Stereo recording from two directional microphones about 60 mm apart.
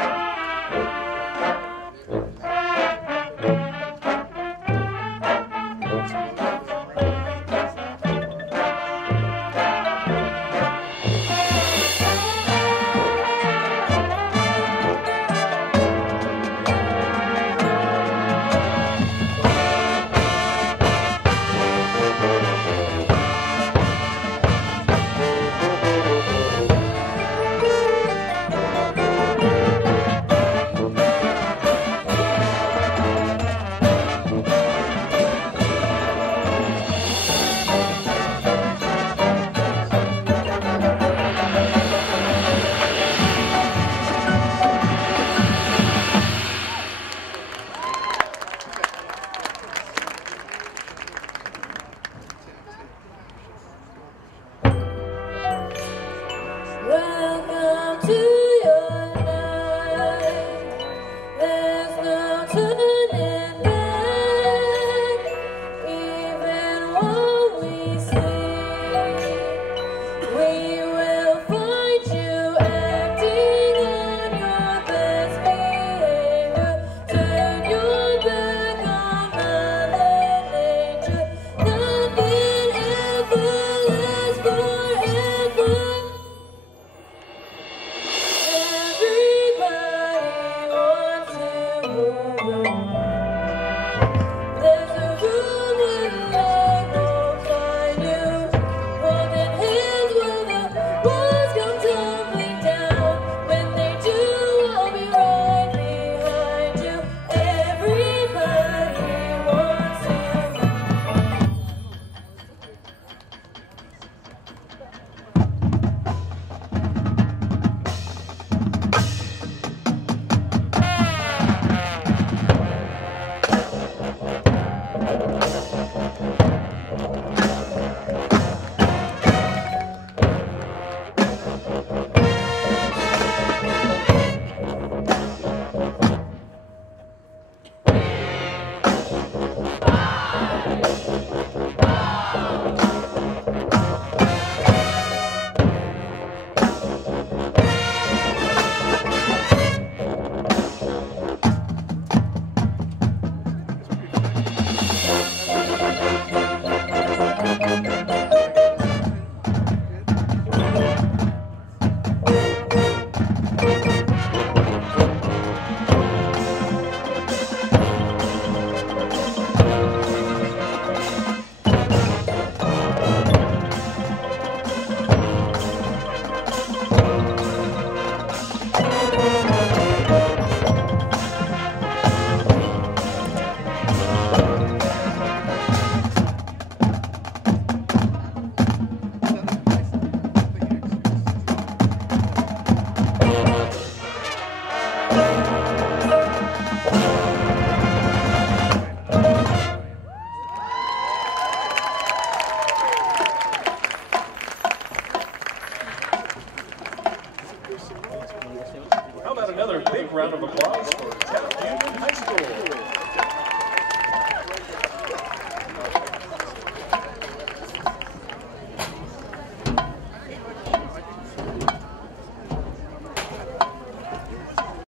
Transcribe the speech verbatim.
round of applause for Taft Union High School.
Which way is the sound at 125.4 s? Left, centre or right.
Right.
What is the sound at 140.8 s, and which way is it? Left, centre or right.
Music, right.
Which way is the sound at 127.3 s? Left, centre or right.
Right.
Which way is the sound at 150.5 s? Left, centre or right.
Right.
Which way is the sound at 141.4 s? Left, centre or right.
Right.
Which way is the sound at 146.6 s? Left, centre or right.
Right.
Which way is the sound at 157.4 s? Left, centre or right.
Centre.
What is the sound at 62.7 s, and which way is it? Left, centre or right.
Music, right.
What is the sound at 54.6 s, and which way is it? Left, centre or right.
Music, right.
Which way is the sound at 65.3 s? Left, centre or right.
Centre.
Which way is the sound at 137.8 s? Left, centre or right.
Centre.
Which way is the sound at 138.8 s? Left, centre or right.
Right.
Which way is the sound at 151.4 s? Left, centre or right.
Right.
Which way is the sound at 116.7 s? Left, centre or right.
Right.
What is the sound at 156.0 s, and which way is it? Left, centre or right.
Music, centre.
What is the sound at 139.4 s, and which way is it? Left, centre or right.
Music, right.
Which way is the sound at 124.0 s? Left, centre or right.
Right.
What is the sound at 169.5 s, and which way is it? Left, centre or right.
Music, right.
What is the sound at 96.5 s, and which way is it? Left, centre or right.
Music, right.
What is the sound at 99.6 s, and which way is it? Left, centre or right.
Music, right.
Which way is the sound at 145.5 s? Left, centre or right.
Right.